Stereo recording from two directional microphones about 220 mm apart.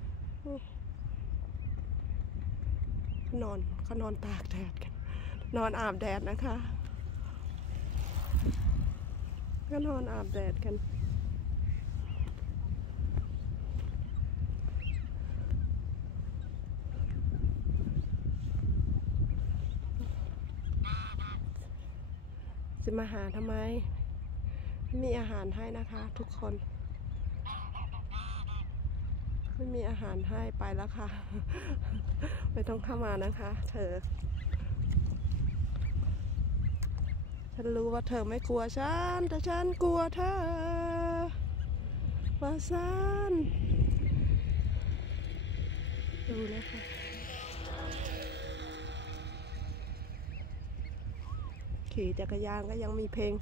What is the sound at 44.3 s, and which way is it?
Vehicle, 50° left (ahead or behind).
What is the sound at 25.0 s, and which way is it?
Speech, 5° right (ahead or behind).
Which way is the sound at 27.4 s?
40° right (ahead or behind).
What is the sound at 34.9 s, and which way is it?
Clip-clop, 10° right (ahead or behind).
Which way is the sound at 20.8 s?
50° right (ahead or behind).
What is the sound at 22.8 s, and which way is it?
Speech, 10° right (ahead or behind).